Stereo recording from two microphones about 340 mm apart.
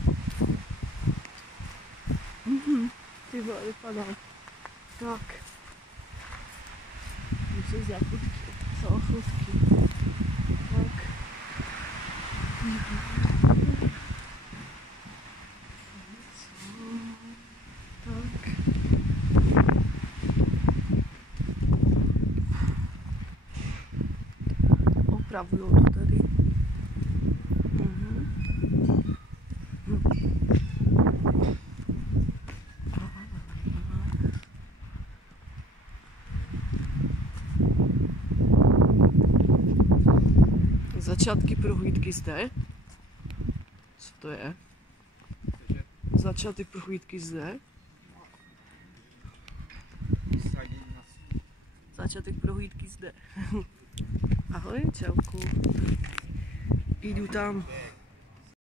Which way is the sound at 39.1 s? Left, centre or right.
Right.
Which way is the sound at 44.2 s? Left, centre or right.
Centre.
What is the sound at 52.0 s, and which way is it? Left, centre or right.
Speech, centre.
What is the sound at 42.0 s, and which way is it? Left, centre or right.
Speech, centre.